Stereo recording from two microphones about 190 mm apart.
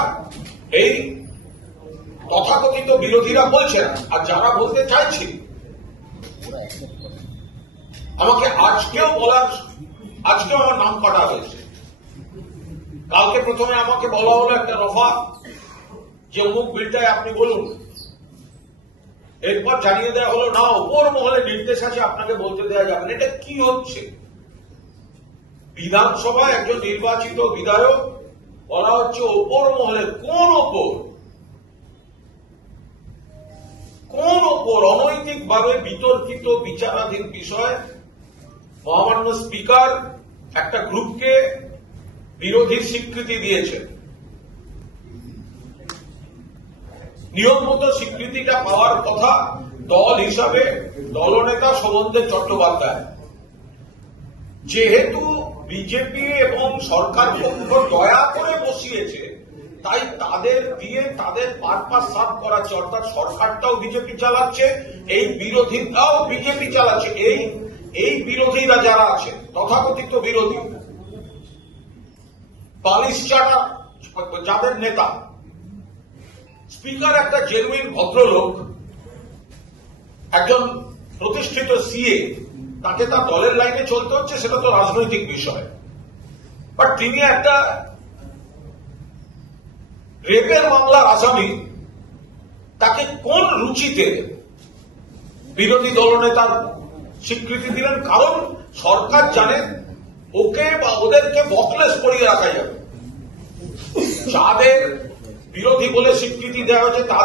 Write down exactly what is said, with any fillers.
এই তথাকথিত বিরোধীরা বলছেন আর যারা বলতে চাইছি, আমাকে আজকেও বলার আজকেও আমার নাম কাটা হয়েছে। কালকে প্রথমে আমাকে বলা হলো একটা রফা যে অমুক বিলটায় আপনি বলুন, এরপর জানিয়ে দেওয়া হলো না উপর মহলে নির্দেশ আছে আপনাকে বলতে দেওয়া যাবে না। এটা কি হচ্ছে? বিধানসভায় একজন নির্বাচিত বিধায়ক বলা হচ্ছে ওপর মহলে, কোন ওপর কোন ওপর অনৈতিক ভাবে বিতর্কিত বিচারাধীন বিষয় মহামান্য স্পিকার একটা গ্রুপকে বিরোধী স্বীকৃতি দিয়েছেন। নিয়ম মতো স্বীকৃতিটা পাওয়ার কথা দল হিসাবে দলনেতা শোভনদেব চট্টোপাধ্যায়। যেহেতু বিজেপি এবং সরকার পক্ষ দয়া করে বসিয়েছে, তাই তাদের দিয়ে তাদের পারপাস সাফ করাচ্ছে, অর্থাৎ সরকারটাও বিজেপি চালাচ্ছে, এই বিরোধীরাও বিজেপি চালাচ্ছে। এই এই বিরোধীরা যারা আছে, তথাকথিত বিরোধী পালিশ চাটা যাদের নেতা, স্পিকার একটা জেনুইন ভদ্রলোক, একজন প্রতিষ্ঠিত সিএ, তাকে তার দলের লাইনে চলতে হচ্ছে, সেটা তো রাজনৈতিক বিষয়। বাট তিনি একটা রেপের মামলার আসামি, তাকে কোন রুচিতে বিরোধী দলনেতার স্বীকৃতি দিলেন? কারণ সরকার জানে ওকে বা ওদেরকে বকলেস করিয়ে রাখা যাবে। যাদের বিরোধী বলে স্বীকৃতি দেওয়া হয়েছে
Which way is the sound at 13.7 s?
40° left (ahead or behind).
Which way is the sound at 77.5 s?
40° left (ahead or behind).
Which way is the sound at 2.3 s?
40° left (ahead or behind).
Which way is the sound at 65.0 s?
40° left (ahead or behind).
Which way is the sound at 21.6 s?
40° left (ahead or behind).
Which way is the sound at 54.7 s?
45° left (ahead or behind).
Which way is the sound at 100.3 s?
40° left (ahead or behind).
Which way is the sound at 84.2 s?
40° left (ahead or behind).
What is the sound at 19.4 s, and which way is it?
A man's voice, 40° left (ahead or behind).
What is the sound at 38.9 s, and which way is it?
A man's voice, 45° left (ahead or behind).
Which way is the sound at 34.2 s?
40° left (ahead or behind).